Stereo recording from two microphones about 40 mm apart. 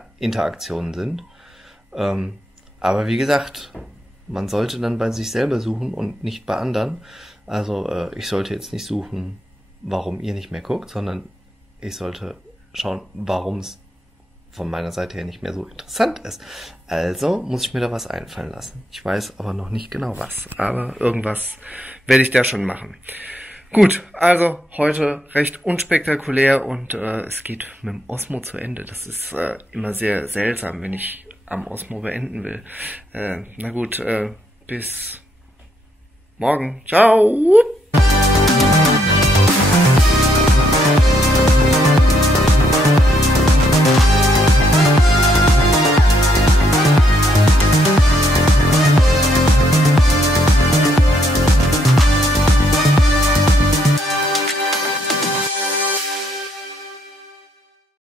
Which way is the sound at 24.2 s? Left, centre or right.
Right.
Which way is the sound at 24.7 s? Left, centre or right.
Right.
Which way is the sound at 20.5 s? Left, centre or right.
Right.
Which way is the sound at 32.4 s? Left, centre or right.
Right.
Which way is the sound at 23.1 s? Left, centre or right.
Right.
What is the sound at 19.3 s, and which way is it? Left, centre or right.
Speech, centre.